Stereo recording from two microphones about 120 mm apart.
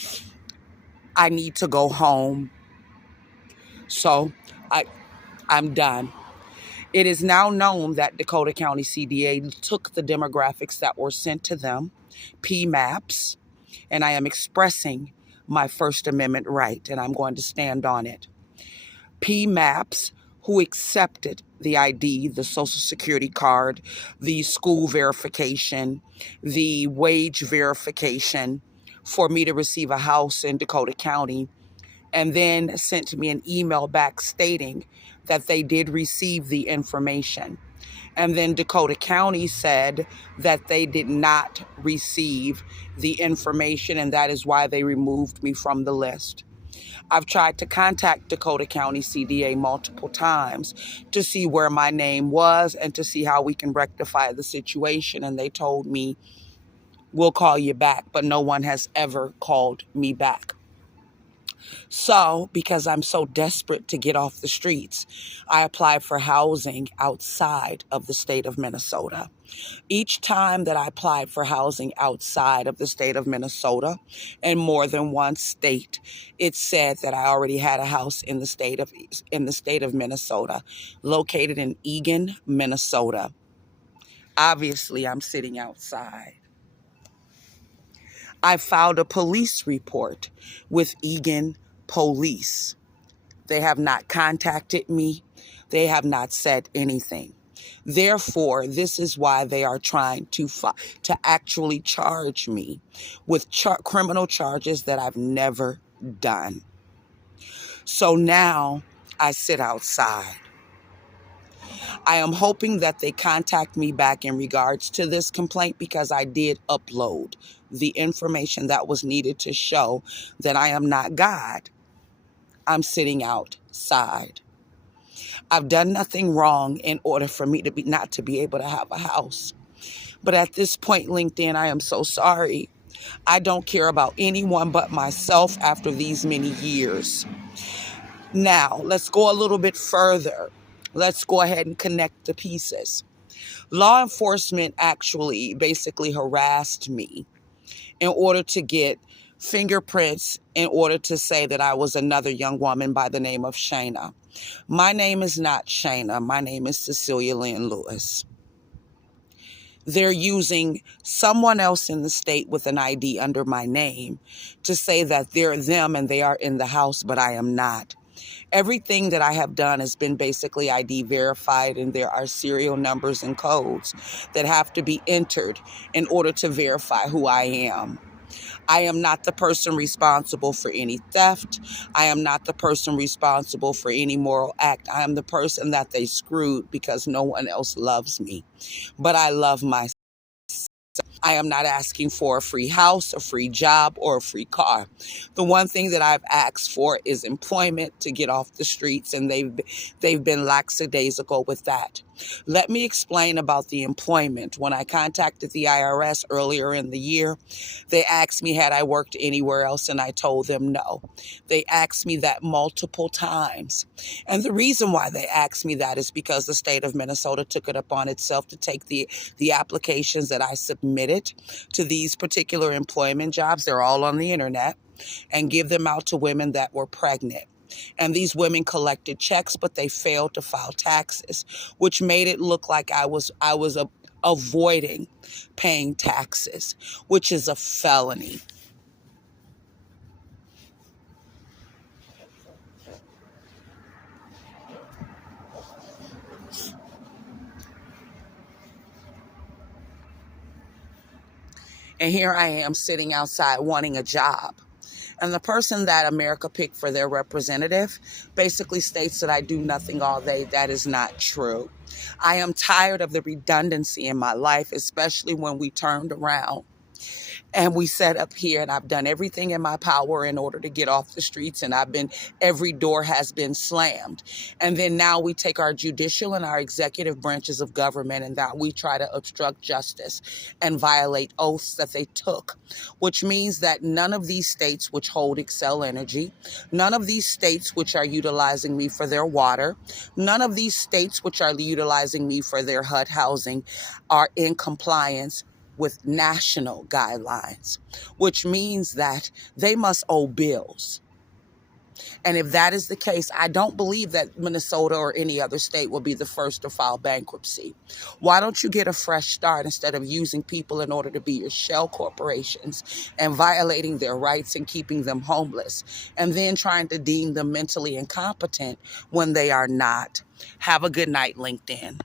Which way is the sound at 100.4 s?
60° right (ahead or behind).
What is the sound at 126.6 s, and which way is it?
Speech, 55° right (ahead or behind).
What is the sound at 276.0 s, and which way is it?
Speech, 45° right (ahead or behind).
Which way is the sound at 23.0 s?
30° right (ahead or behind).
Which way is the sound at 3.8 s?
50° right (ahead or behind).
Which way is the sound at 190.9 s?
50° right (ahead or behind).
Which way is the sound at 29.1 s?
45° right (ahead or behind).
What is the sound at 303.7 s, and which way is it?
Speech, 35° right (ahead or behind).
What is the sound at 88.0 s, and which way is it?
Speech, 30° right (ahead or behind).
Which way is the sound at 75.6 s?
45° right (ahead or behind).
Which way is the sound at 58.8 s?
55° right (ahead or behind).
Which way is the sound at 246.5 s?
40° right (ahead or behind).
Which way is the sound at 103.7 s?
45° right (ahead or behind).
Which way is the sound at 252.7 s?
40° right (ahead or behind).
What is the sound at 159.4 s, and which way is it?
Speech, 65° right (ahead or behind).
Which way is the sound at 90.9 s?
25° right (ahead or behind).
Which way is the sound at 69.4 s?
60° right (ahead or behind).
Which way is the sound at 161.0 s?
55° right (ahead or behind).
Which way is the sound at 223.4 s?
35° right (ahead or behind).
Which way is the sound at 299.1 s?
35° right (ahead or behind).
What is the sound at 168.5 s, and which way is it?
Speech, 50° right (ahead or behind).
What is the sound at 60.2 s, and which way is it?
A woman's voice, 50° right (ahead or behind).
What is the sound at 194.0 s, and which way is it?
Speech, 70° right (ahead or behind).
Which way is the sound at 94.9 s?
70° right (ahead or behind).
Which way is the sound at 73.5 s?
65° right (ahead or behind).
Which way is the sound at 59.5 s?
90° right.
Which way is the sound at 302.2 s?
25° right (ahead or behind).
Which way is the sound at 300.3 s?
45° right (ahead or behind).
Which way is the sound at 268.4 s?
40° right (ahead or behind).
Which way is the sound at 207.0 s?
50° right (ahead or behind).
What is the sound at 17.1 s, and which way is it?
A woman's voice, 50° right (ahead or behind).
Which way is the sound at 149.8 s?
45° right (ahead or behind).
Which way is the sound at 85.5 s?
40° right (ahead or behind).